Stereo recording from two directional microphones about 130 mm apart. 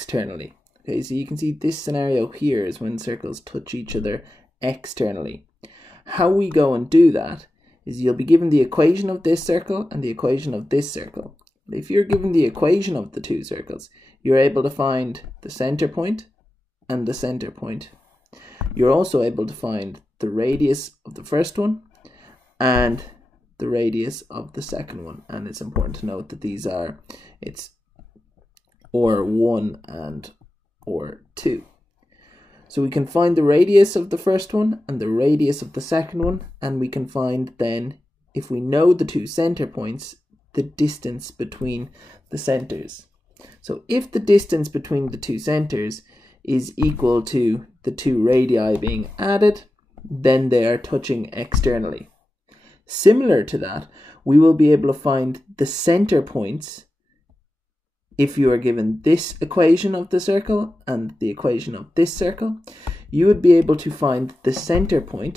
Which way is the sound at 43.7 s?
35° right (ahead or behind).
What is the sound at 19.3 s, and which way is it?
Speech, 35° right (ahead or behind).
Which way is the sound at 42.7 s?
10° right (ahead or behind).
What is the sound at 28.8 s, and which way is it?
Speech, 25° right (ahead or behind).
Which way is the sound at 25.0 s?
30° right (ahead or behind).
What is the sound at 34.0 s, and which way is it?
Speech, 30° right (ahead or behind).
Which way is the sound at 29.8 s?
40° right (ahead or behind).